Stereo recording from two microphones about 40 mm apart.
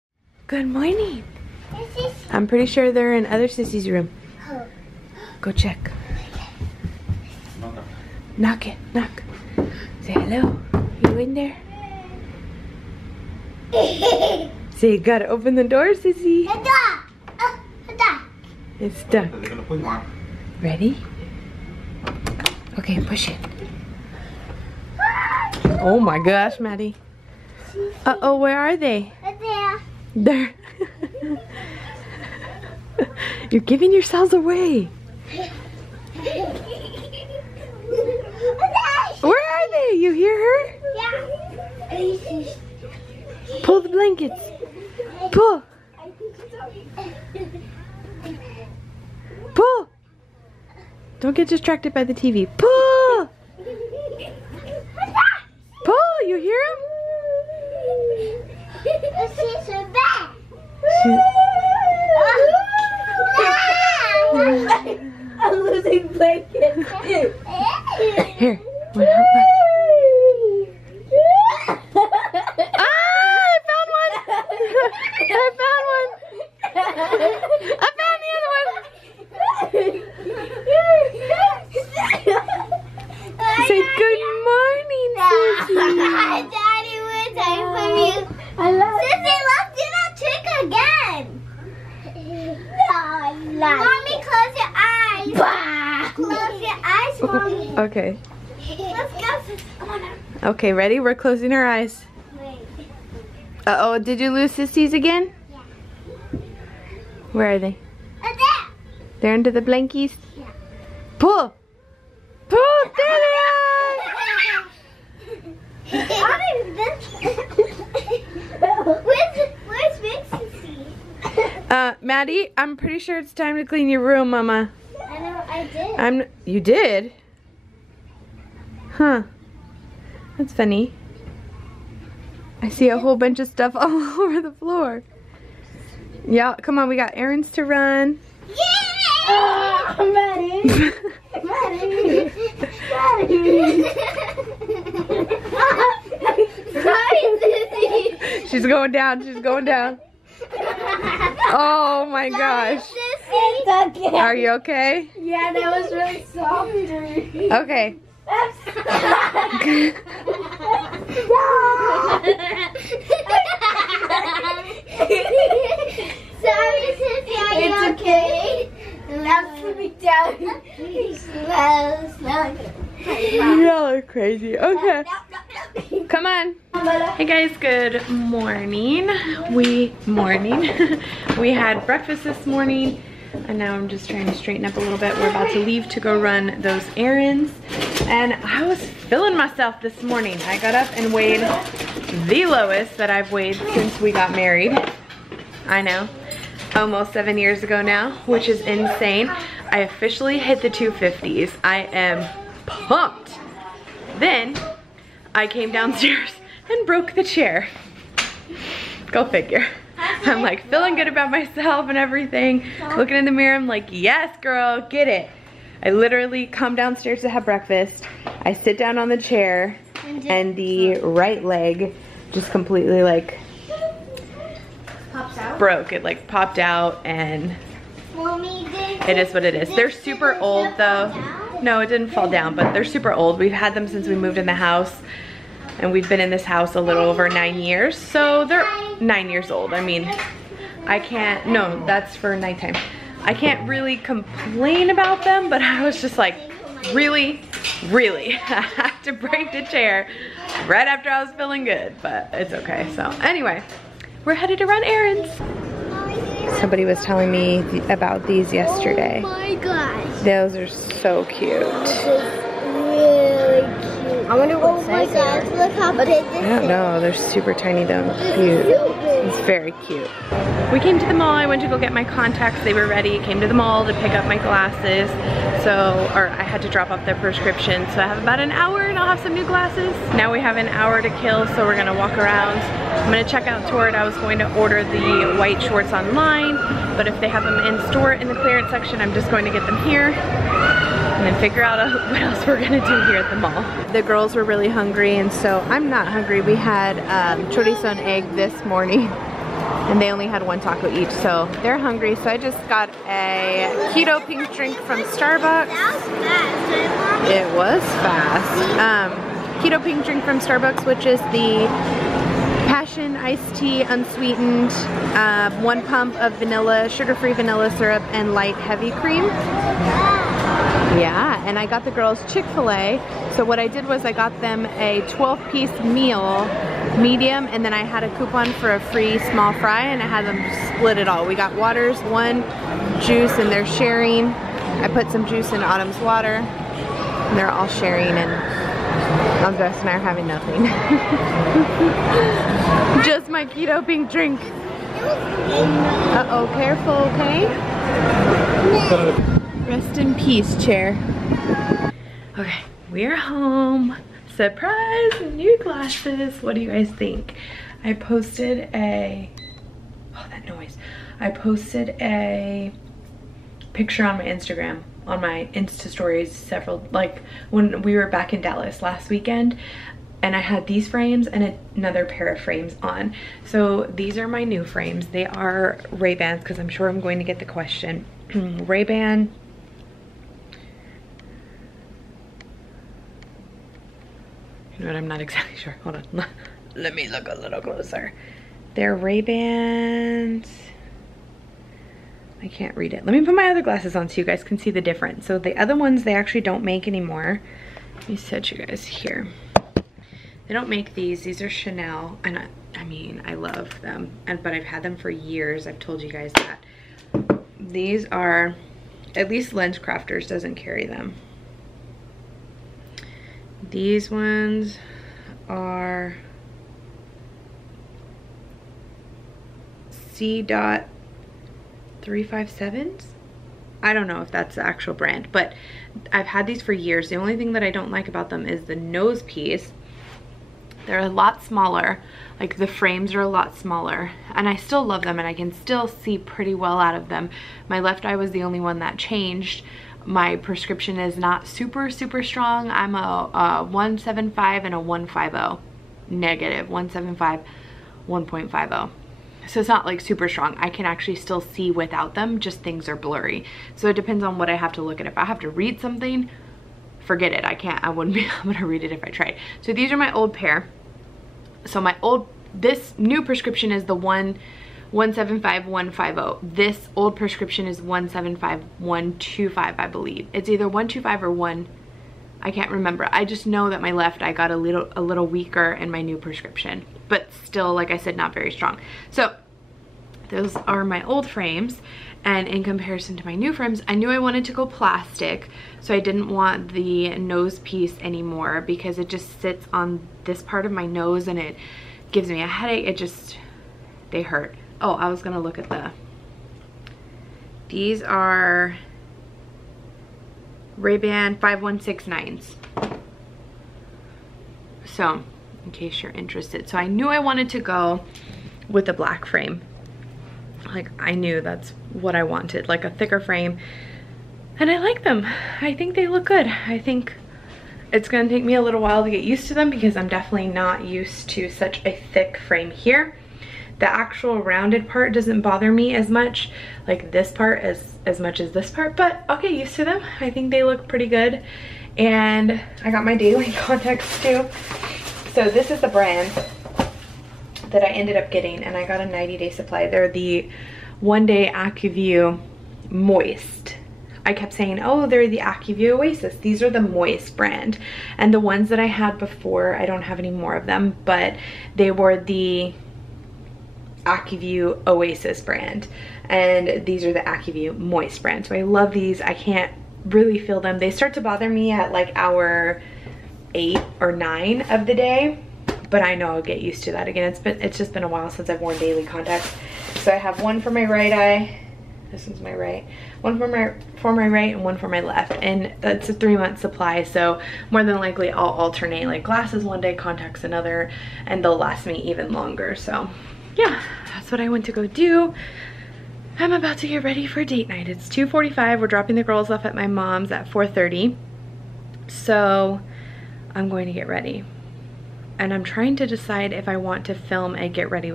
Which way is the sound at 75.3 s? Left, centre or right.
Left.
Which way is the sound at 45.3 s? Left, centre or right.
Left.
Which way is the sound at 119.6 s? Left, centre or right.
Centre.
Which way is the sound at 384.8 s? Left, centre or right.
Centre.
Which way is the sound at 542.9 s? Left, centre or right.
Centre.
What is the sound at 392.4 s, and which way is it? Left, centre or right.
A woman's voice, centre.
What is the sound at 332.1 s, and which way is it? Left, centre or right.
Speech, centre.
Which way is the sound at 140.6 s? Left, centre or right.
Left.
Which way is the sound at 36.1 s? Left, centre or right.
Centre.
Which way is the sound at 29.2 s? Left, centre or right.
Centre.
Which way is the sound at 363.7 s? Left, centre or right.
Centre.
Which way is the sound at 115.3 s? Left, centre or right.
Centre.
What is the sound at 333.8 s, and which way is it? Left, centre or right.
Speech, left.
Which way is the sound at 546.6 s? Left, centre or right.
Centre.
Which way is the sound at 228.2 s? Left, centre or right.
Centre.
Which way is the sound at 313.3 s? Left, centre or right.
Left.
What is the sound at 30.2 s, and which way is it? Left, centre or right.
Chuckle, centre.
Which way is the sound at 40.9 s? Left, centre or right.
Centre.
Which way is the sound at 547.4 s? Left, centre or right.
Centre.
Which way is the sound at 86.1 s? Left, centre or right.
Centre.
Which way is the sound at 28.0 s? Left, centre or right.
Left.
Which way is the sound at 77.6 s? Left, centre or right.
Left.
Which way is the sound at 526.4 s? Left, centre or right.
Centre.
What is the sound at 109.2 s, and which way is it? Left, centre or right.
Speech, left.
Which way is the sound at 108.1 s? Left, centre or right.
Centre.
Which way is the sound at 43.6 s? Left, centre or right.
Left.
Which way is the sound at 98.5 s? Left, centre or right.
Centre.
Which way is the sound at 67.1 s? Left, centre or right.
Centre.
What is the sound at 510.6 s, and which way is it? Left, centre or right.
A woman's voice, centre.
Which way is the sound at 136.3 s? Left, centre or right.
Left.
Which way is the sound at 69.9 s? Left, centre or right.
Centre.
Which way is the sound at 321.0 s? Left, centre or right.
Left.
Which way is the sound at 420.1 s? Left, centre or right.
Centre.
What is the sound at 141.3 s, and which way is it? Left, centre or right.
A woman's voice, centre.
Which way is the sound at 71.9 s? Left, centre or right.
Centre.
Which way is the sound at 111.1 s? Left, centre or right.
Left.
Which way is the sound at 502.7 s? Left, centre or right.
Centre.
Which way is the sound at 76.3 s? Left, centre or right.
Centre.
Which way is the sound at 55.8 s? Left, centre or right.
Left.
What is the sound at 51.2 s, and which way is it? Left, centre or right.
Speech, left.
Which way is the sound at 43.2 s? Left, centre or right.
Centre.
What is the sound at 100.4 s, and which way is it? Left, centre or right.
A woman's voice, centre.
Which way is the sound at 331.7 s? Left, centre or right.
Centre.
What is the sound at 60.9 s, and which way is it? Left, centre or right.
Cat, left.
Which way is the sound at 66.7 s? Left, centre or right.
Left.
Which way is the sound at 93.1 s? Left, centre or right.
Centre.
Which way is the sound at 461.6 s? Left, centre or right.
Centre.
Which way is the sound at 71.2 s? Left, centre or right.
Centre.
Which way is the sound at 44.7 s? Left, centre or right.
Centre.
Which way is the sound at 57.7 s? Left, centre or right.
Centre.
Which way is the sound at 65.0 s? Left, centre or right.
Left.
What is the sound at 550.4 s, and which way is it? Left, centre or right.
Speech, centre.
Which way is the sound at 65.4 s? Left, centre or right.
Centre.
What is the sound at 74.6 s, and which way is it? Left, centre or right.
Snicker, left.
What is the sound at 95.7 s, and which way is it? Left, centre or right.
Goat, centre.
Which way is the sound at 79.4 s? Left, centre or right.
Centre.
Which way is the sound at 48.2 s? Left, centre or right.
Centre.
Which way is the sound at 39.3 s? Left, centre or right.
Left.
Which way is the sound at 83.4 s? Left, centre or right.
Centre.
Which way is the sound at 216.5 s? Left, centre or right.
Left.